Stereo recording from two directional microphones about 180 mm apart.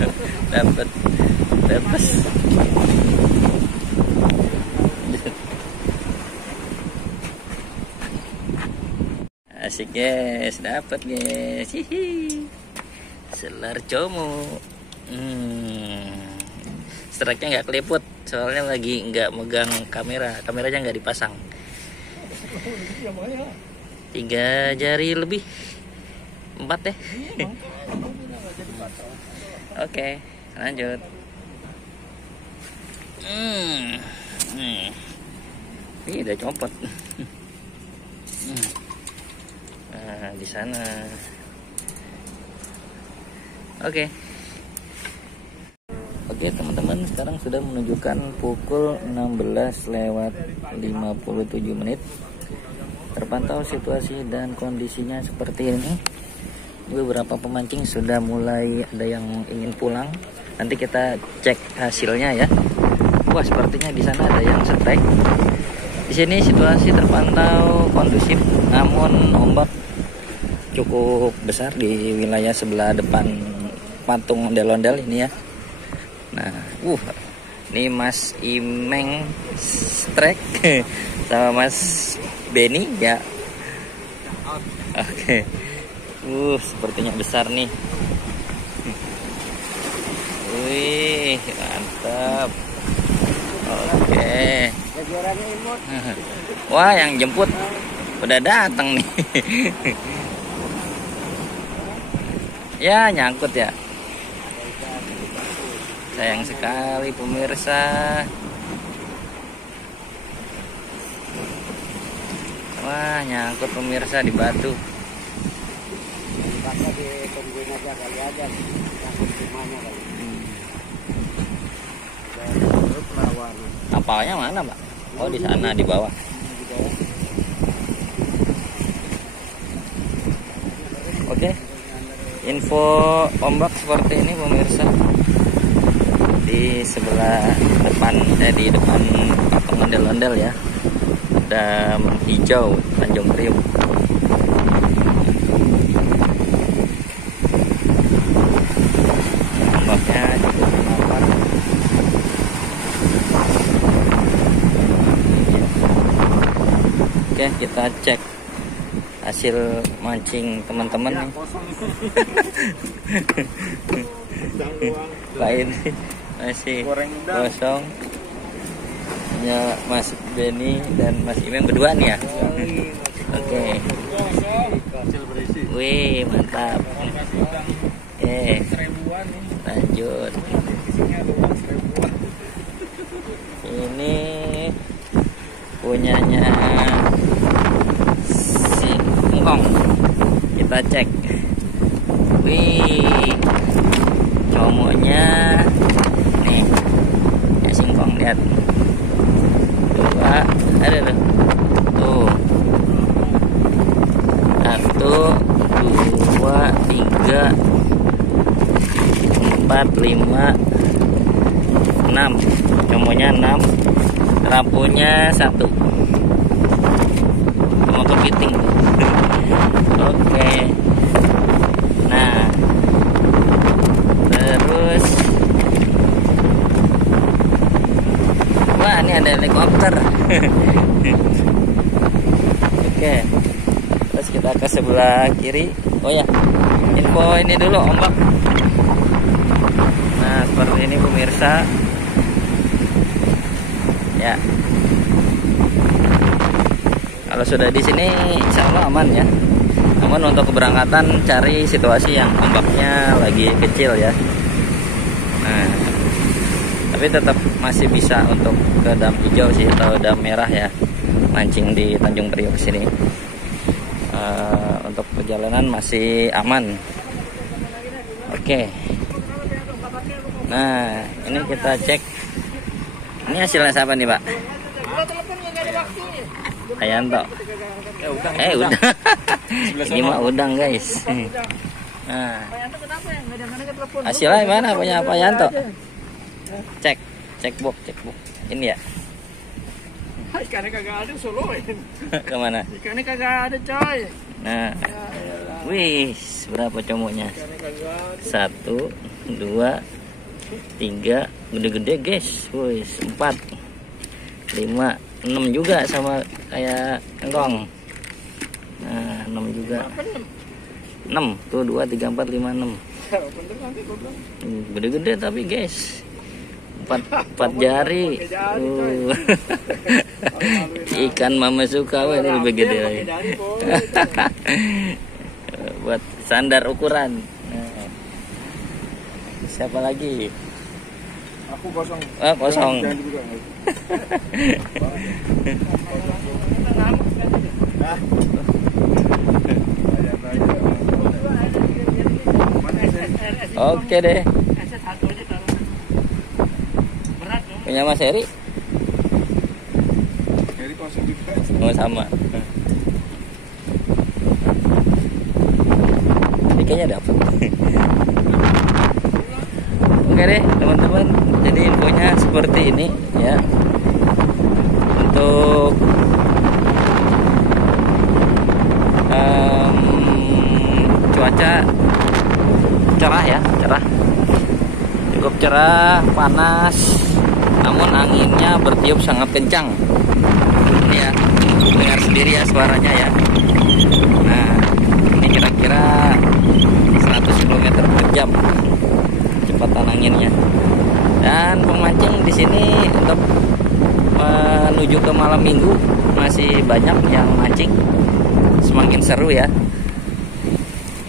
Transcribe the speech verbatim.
Dapat lepas. Asik guys, dapat guys. Hihi. Selar como. Hmm. Strike-nya nggak keliput, soalnya lagi nggak megang kamera, kameranya nggak dipasang. Tiga jari lebih, empat deh. Oke, lanjut. Hmm. Hmm. Ini udah copot. Hmm. Nah, di sana. Oke. Oke teman-teman, sekarang sudah menunjukkan pukul enam belas lewat lima puluh tujuh menit. Terpantau situasi dan kondisinya seperti ini. Beberapa pemancing sudah mulai ada yang ingin pulang. Nanti kita cek hasilnya ya. Wah, sepertinya di sana ada yang strike. Di sini situasi terpantau kondusif, namun ombak cukup besar di wilayah sebelah depan patung ondel-ondel ini ya. Nah, uh, ini Mas Imeng strike sama Mas Benny ya. Oke, okay. uh, sepertinya besar nih. Wih, mantap. Oke. Okay. Wah, yang jemput udah datang nih. Ya, nyangkut ya. Sayang sekali pemirsa. Wah, nyangkut pemirsa di batu. Kapalnya mana, Pak? Oh, di sana di bawah. Oke. Info ombak seperti ini pemirsa. Di sebelah depan, eh di depan patung ondel-ondel ya, ada hijau Tanjung Priok. Ombaknya cukup menawan. Oke, kita cek hasil mancing teman-teman nih. Lain masih kosong. Ya, Mas Benny dan Mas Imeng berdua nih ya. Oke. Wih, mantap. Eh, lanjut. Ini punyanya si Ngkong. Kita cek. Wih, comonya nih ya, singkong, lihat dua, ada tuh tuh satu, dua, tiga, empat, lima, enam, comonya enam, rampunya satu, mau kepiting. Oke, nah terus wah ini ada helikopter. Oke, terus kita ke sebelah kiri. Oh ya, info ini dulu ombak. Nah seperti ini pemirsa ya. Kalau sudah di sini insya Allah aman ya. Namun untuk keberangkatan cari situasi yang ombaknya lagi kecil ya. Nah tapi tetap masih bisa untuk ke dam hijau sih atau dam merah ya, mancing di Tanjung Priok sini. Uh, untuk perjalanan masih aman. Oke. Nah ini kita cek. Ini hasilnya siapa nih Pak? Ayanto. Eh udah. Ini mah udang guys. Nah hasilnya mana punya Pak Yanto? Cek, cek box, cek box. Ini ya. Ikannya kagak ada soloin. Kemana? Ikannya kagak ada coy. Nah, wih, berapa comonya? Satu, dua, tiga, gede-gede guys. Wih, empat, lima, enam juga sama kayak engkong. Nah, enam juga. Enam, tuh dua, tiga, empat, lima, enam. Gede-gede tapi guys. Empat, empat jari. Uh. Ikan mama suka wah, ini lebih gede lagi. Buat standar ukuran. Nah. Siapa lagi? Aku kosong. Ah, kosong. Oke deh. Punya Mas Heri? Heri kosong juga. Oh sama. Ini kayaknya dapat. Oke deh teman-teman. Jadi infonya seperti ini ya. Untuk um, cuaca cerah ya, cerah. Cukup cerah, panas. Namun anginnya bertiup sangat kencang. Ini ya, dengar sendiri ya suaranya ya. Nah, ini kira-kira seratus kilometer per jam kecepatan anginnya. Dan pemancing di sini untuk menuju ke malam minggu masih banyak yang mancing. Semakin seru ya.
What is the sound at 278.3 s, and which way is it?
Speech, 10° right (ahead or behind).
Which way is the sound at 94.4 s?
Centre (ahead or behind).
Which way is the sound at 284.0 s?
5° right (ahead or behind).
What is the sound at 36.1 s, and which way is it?
Speech, 10° right (ahead or behind).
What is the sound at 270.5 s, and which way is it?
Speech, 15° right (ahead or behind).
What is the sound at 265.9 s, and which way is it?
Speech, 15° right (ahead or behind).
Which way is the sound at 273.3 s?
10° right (ahead or behind).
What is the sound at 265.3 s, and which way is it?
Speech, 35° right (ahead or behind).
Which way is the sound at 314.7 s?
5° right (ahead or behind).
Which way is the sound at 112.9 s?
Centre (ahead or behind).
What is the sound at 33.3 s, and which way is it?
Speech, 5° right (ahead or behind).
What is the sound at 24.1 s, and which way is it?
Speech, 5° left (ahead or behind).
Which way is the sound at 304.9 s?
Centre (ahead or behind).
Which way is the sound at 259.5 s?
5° right (ahead or behind).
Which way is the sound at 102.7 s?
5° right (ahead or behind).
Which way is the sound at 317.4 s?
10° right (ahead or behind).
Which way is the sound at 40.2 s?
5° right (ahead or behind).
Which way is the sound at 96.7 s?
5° right (ahead or behind).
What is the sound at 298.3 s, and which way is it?
Speech, 5° right (ahead or behind).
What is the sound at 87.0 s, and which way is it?
Speech, 30° right (ahead or behind).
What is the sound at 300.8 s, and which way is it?
Speech, 5° right (ahead or behind).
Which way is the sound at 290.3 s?
10° left (ahead or behind).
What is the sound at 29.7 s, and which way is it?
Speech, centre (ahead or behind).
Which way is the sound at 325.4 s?
10° right (ahead or behind).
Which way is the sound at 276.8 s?
5° right (ahead or behind).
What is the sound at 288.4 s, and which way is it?
Speech, 10° right (ahead or behind).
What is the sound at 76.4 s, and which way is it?
Speech, 20° right (ahead or behind).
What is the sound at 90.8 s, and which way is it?
Speech, centre (ahead or behind).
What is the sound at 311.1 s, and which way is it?
Speech, 10° right (ahead or behind).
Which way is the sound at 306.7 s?
5° right (ahead or behind).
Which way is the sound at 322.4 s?
5° right (ahead or behind).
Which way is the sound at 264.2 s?
20° right (ahead or behind).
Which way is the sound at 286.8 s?
Centre (ahead or behind).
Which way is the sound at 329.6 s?
20° right (ahead or behind).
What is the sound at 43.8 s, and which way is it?
Speech, 5° right (ahead or behind).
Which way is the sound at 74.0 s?
40° right (ahead or behind).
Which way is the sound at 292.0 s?
10° right (ahead or behind).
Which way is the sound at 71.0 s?
40° right (ahead or behind).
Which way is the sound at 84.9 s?
15° right (ahead or behind).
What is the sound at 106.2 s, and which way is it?
Speech, 10° right (ahead or behind).